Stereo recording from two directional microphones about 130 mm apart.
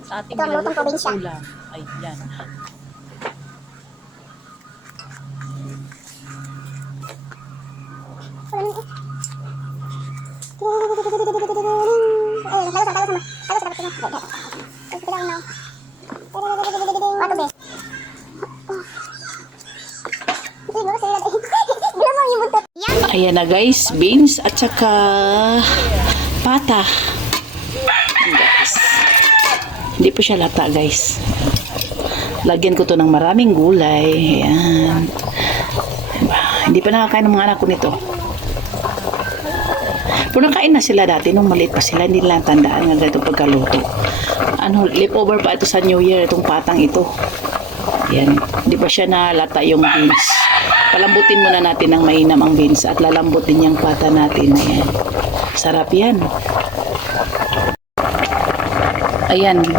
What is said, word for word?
Sa ating nilulutong ulam. Ay, yan. Ayan na guys, beans at saka pata. Guys. Hindi po siya lata guys. Lagyan ko to ng maraming gulay. Ayan. Diba? Hindi pa nakakain ng mga anak ko nito. Pero nakain na sila dati nung maliit pa sila. Hindi lang tandaan nga itong pagkaluto. Ano, leftover pa ito sa New Year, itong patang ito. Ayan. Hindi pa siya nalata yung beans. Palambutin muna natin ng mainam ang beans at lalambutin yung pata natin. Ayan. Sarap yan. Ayan,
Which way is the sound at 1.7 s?
Centre (ahead or behind).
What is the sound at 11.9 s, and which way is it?
Howl, centre (ahead or behind).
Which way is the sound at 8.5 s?
15° left (ahead or behind).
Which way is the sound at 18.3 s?
Centre (ahead or behind).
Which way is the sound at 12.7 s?
15° left (ahead or behind).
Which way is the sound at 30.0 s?
50° right (ahead or behind).